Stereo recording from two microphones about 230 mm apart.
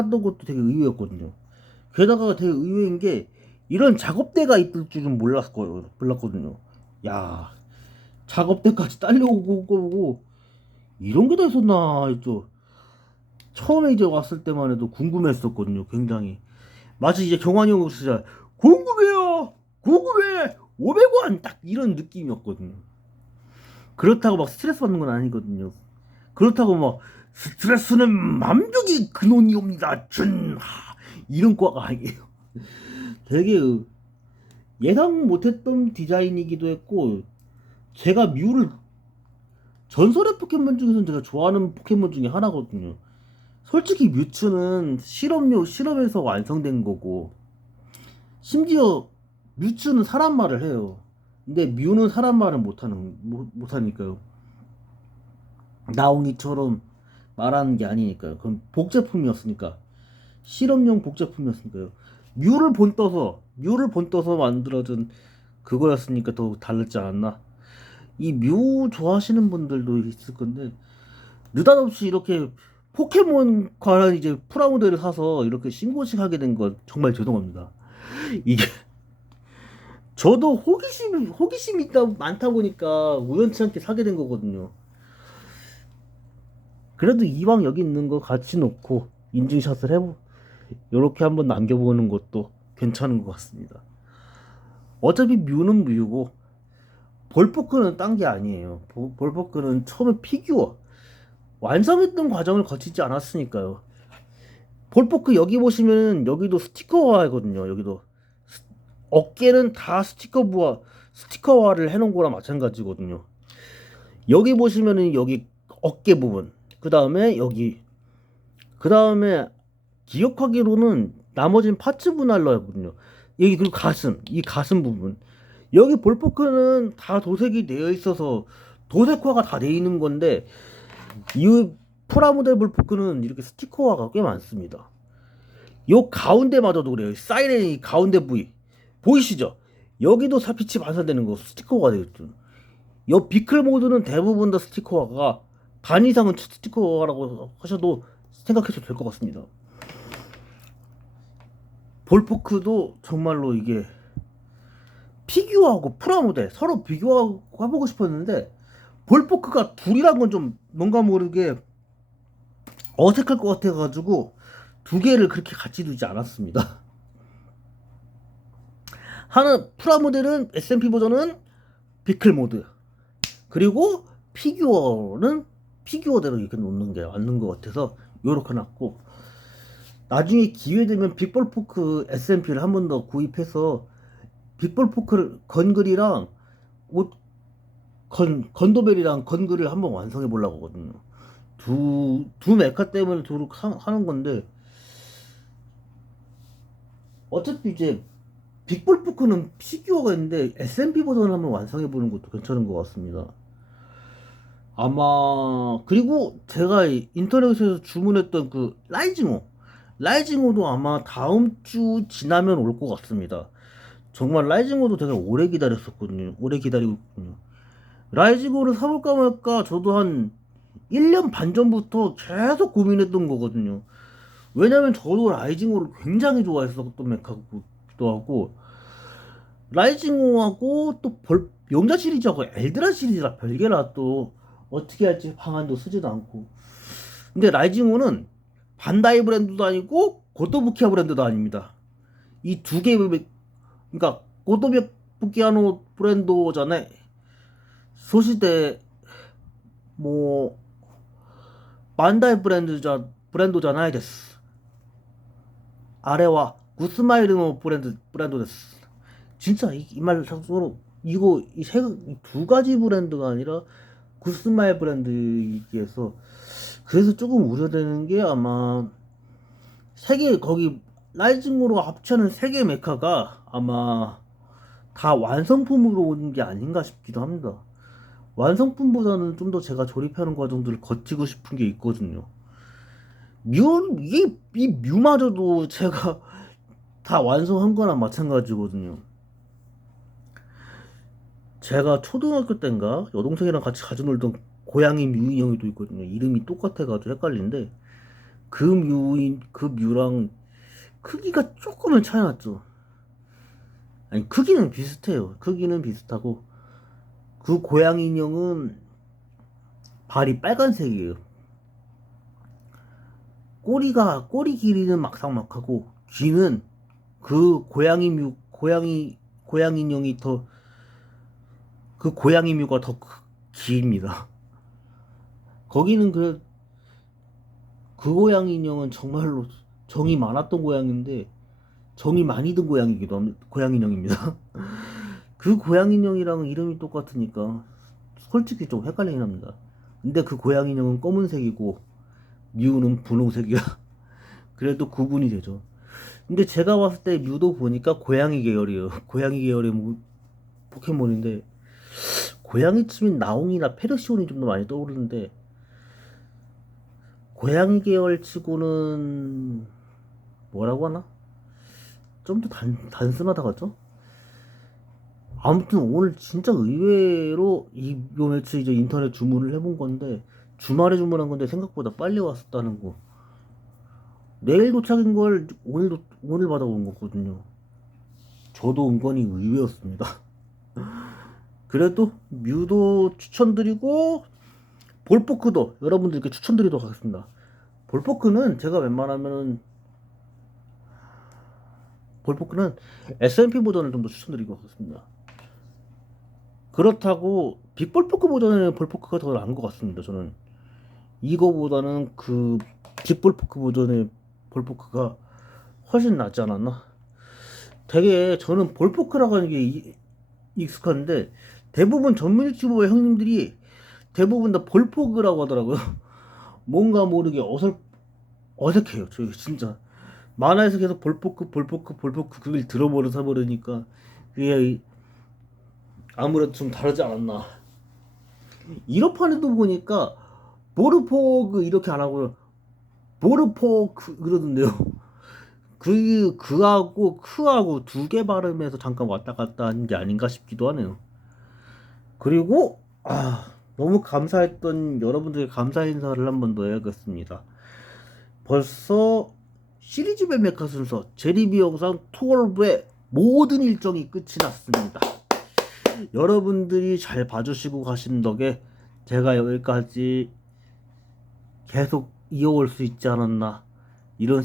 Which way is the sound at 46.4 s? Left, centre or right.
Centre.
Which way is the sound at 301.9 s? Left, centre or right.
Centre.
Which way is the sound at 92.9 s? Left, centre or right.
Centre.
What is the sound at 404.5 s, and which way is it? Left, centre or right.
Speech, centre.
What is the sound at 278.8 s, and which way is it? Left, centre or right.
A woman's voice, centre.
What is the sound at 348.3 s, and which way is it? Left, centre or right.
Speech, centre.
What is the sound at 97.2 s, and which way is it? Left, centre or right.
Speech, centre.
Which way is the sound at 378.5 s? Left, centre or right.
Centre.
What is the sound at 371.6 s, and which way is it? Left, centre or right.
Speech, centre.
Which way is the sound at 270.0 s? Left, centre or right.
Centre.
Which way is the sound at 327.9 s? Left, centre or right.
Right.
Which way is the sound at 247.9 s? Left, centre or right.
Centre.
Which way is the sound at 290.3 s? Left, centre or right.
Centre.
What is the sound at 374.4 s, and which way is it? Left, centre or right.
Speech, centre.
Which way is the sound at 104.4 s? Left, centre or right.
Centre.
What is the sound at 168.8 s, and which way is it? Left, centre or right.
A woman's voice, centre.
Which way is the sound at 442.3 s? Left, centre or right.
Centre.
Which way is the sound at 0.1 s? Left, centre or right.
Centre.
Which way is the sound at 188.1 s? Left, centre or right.
Right.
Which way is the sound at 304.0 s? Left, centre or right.
Centre.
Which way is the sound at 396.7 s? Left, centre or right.
Centre.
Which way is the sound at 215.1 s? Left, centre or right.
Centre.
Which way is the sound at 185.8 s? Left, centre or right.
Centre.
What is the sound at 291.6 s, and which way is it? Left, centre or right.
Speech, centre.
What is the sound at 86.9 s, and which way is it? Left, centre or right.
Speech, centre.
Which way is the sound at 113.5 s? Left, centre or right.
Centre.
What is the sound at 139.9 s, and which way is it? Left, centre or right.
Speech, centre.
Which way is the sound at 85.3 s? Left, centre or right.
Centre.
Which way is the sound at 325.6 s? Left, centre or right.
Right.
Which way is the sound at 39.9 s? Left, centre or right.
Right.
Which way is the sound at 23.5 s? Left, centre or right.
Centre.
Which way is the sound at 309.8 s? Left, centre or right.
Centre.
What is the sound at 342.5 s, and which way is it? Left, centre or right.
Speech, centre.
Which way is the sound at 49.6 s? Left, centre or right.
Centre.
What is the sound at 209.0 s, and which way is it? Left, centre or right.
Speech, centre.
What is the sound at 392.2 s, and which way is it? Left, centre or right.
Speech, centre.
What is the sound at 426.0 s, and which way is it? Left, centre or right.
Speech, centre.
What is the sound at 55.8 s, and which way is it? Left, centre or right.
Speech, centre.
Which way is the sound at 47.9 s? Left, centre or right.
Right.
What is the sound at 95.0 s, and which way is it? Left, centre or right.
Speech, centre.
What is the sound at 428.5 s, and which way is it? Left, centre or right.
Speech, centre.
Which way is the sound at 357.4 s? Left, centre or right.
Centre.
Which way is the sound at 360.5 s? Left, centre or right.
Centre.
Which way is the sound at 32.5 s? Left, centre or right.
Right.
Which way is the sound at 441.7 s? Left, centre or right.
Centre.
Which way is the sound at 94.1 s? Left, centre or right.
Centre.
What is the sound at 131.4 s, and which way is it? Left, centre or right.
Speech, centre.